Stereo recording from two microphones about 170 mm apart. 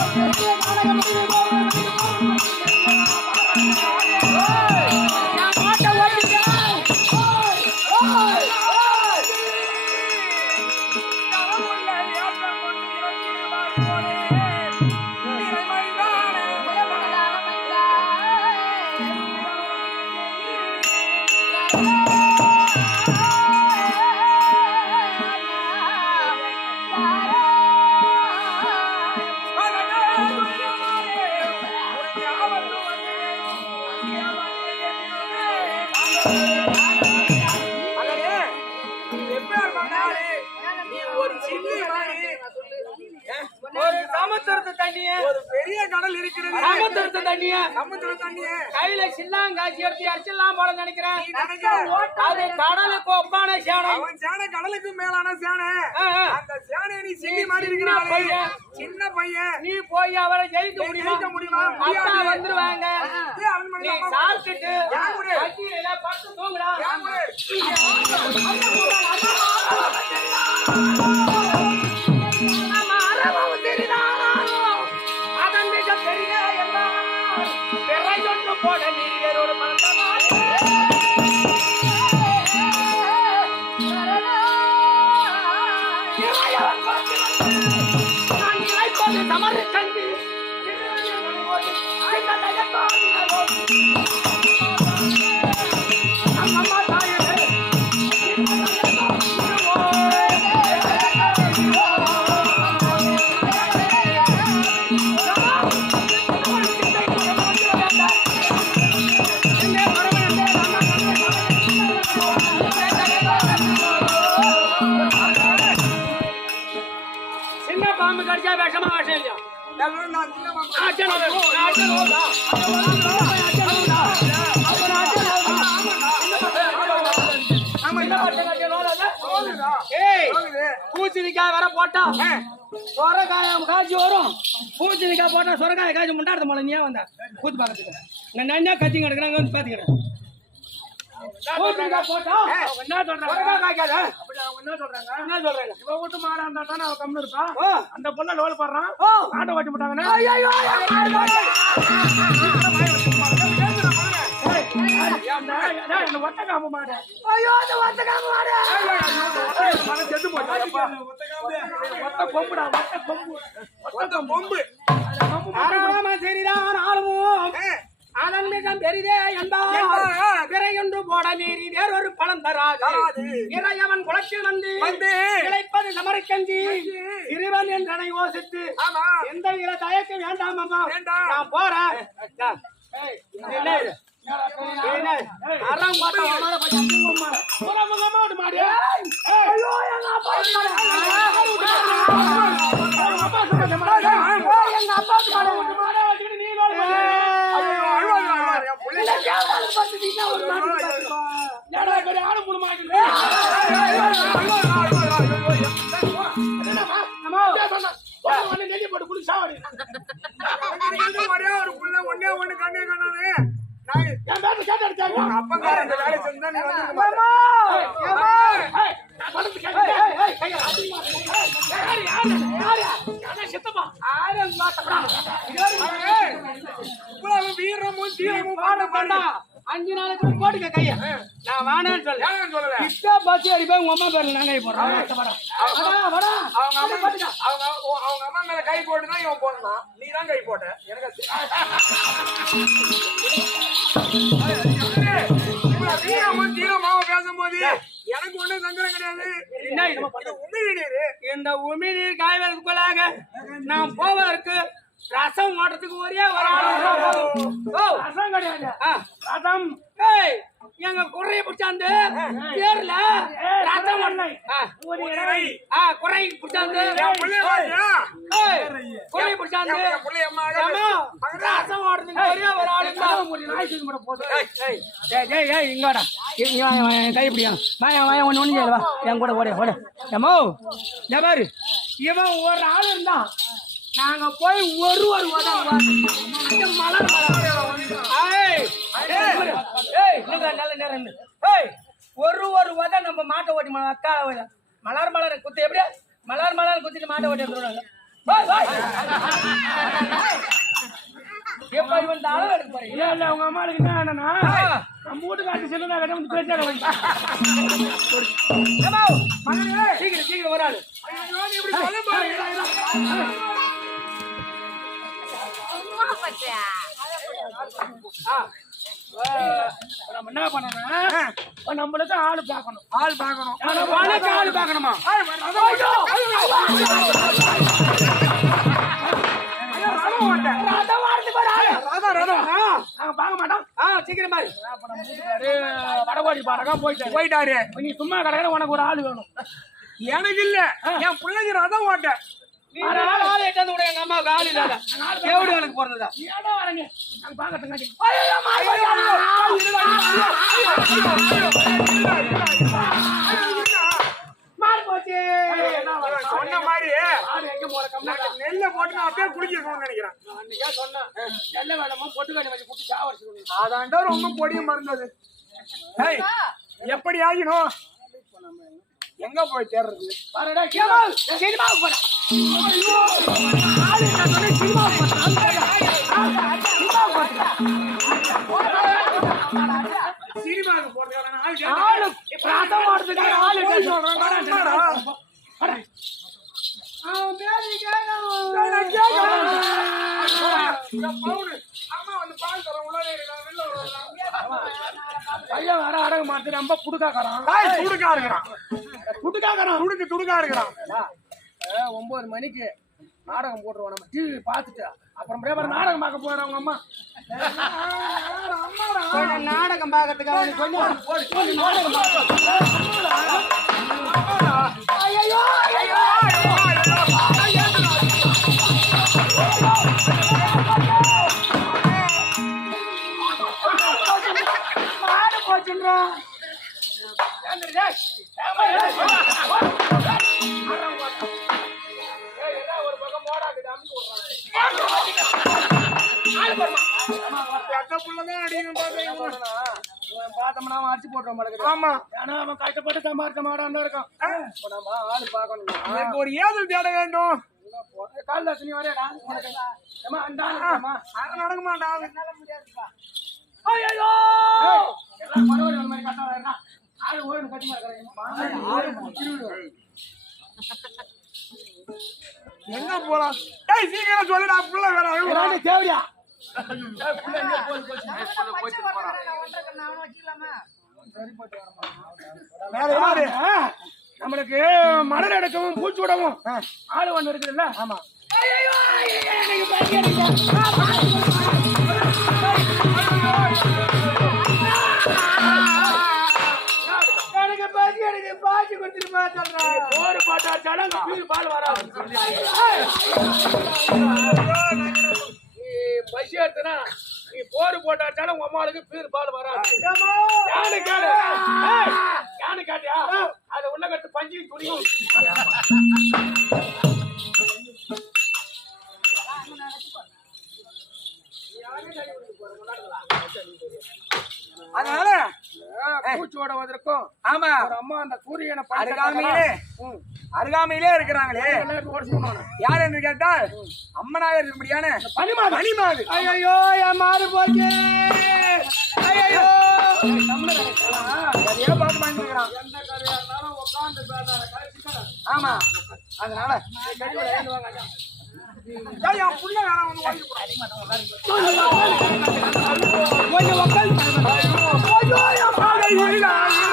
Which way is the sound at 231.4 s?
5° left (ahead or behind).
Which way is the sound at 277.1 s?
55° left (ahead or behind).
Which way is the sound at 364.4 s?
10° right (ahead or behind).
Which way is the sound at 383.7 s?
25° right (ahead or behind).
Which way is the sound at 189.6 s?
10° right (ahead or behind).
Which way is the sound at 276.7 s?
25° left (ahead or behind).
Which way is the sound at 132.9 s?
20° right (ahead or behind).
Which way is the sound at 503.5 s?
10° right (ahead or behind).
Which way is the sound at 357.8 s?
15° right (ahead or behind).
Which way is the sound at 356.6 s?
5° right (ahead or behind).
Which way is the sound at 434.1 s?
Centre (ahead or behind).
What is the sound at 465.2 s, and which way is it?
Speech, 20° right (ahead or behind).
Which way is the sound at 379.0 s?
20° left (ahead or behind).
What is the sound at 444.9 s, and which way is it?
A man's voice, 20° right (ahead or behind).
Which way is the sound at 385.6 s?
40° right (ahead or behind).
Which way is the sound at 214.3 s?
25° right (ahead or behind).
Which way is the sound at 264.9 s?
5° left (ahead or behind).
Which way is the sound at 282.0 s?
55° left (ahead or behind).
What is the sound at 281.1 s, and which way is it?
Cricket, 65° left (ahead or behind).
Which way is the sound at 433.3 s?
20° right (ahead or behind).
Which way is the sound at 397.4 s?
Centre (ahead or behind).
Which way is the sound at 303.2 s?
20° left (ahead or behind).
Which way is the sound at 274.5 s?
10° right (ahead or behind).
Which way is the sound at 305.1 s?
20° left (ahead or behind).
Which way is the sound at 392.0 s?
Centre (ahead or behind).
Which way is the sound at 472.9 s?
20° right (ahead or behind).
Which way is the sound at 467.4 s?
20° left (ahead or behind).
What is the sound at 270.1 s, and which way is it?
Speech, 5° left (ahead or behind).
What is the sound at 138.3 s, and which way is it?
Speech, 55° right (ahead or behind).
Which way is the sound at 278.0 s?
25° left (ahead or behind).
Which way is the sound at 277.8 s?
45° left (ahead or behind).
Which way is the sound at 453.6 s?
5° right (ahead or behind).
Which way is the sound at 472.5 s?
Centre (ahead or behind).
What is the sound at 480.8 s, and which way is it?
Speech, 5° left (ahead or behind).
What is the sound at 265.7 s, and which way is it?
Speech, 10° right (ahead or behind).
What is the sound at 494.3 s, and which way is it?
Music, centre (ahead or behind).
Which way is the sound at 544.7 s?
20° left (ahead or behind).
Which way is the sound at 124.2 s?
Centre (ahead or behind).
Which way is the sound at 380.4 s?
75° right (ahead or behind).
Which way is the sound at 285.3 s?
Centre (ahead or behind).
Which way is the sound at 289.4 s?
10° right (ahead or behind).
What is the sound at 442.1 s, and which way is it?
A man's voice, 25° right (ahead or behind).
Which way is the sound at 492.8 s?
10° left (ahead or behind).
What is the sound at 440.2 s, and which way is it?
A man's voice, 25° right (ahead or behind).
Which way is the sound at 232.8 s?
15° left (ahead or behind).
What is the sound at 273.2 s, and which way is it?
Speech, 10° left (ahead or behind).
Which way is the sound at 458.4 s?
15° left (ahead or behind).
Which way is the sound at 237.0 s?
5° left (ahead or behind).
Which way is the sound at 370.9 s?
5° left (ahead or behind).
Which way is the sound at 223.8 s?
10° right (ahead or behind).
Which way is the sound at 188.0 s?
35° right (ahead or behind).